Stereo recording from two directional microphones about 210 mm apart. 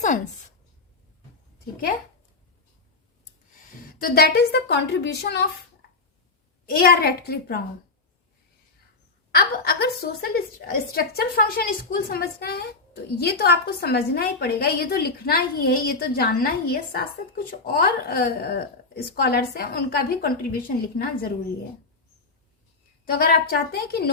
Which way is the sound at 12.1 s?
50° left (ahead or behind).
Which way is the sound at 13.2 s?
50° left (ahead or behind).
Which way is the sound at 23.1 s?
45° left (ahead or behind).